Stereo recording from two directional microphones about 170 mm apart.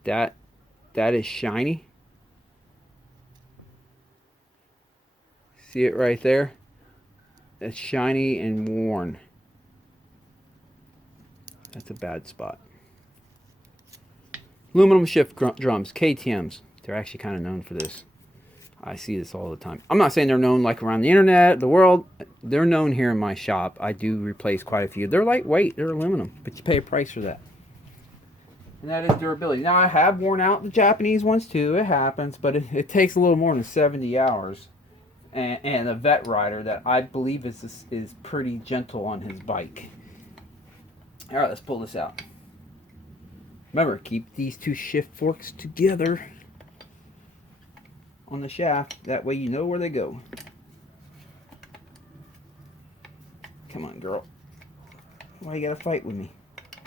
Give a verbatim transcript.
That that is shiny. See it right there? It's shiny and worn. That's a bad spot. Aluminum shift drums, K T Ms. They're actually kind of known for this. I see this all the time. I'm not saying they're known like around the internet, the world. They're known here in my shop. I do replace quite a few. They're lightweight. They're aluminum, but you pay a price for that. And that is durability. Now, I have worn out the Japanese ones too. It happens, but it, it takes a little more than seventy hours. And, and a vet rider that I believe is, is pretty gentle on his bike. All right, let's pull this out. Remember, keep these two shift forks together on the shaft. That way you know where they go. Come on, girl. Why you gotta fight with me?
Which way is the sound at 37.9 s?
40° left (ahead or behind).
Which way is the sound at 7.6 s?
5° left (ahead or behind).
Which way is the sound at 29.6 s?
40° left (ahead or behind).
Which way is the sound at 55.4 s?
40° left (ahead or behind).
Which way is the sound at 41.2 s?
30° left (ahead or behind).